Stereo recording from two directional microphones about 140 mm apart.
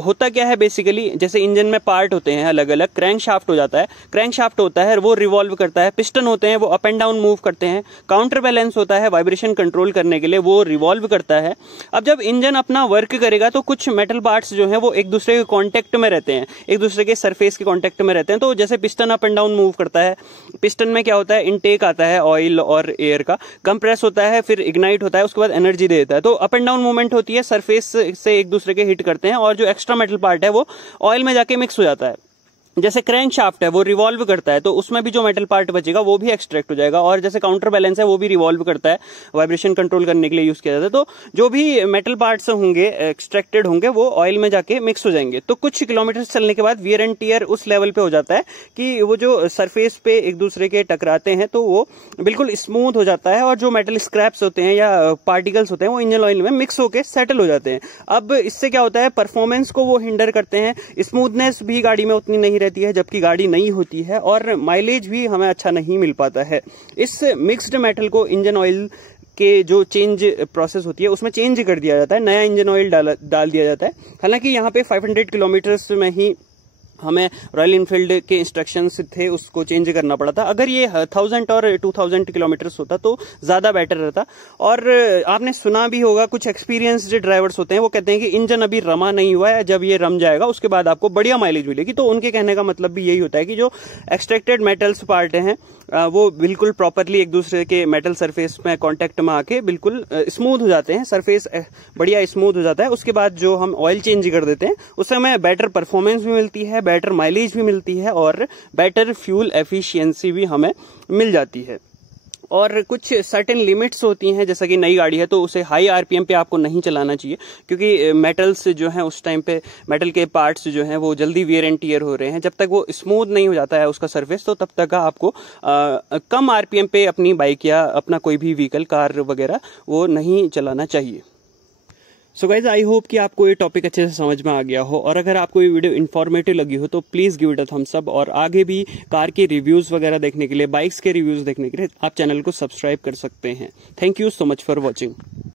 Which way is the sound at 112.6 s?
75° right (ahead or behind).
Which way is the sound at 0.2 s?
50° right (ahead or behind).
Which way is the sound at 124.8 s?
45° right (ahead or behind).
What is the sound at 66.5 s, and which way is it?
A man's voice, 90° right.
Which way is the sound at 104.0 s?
70° right (ahead or behind).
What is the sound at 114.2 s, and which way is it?
Speech, 60° right (ahead or behind).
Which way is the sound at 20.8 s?
60° right (ahead or behind).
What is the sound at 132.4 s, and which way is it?
Speech, 75° right (ahead or behind).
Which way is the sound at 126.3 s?
50° right (ahead or behind).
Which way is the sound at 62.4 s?
70° right (ahead or behind).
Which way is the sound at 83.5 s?
60° right (ahead or behind).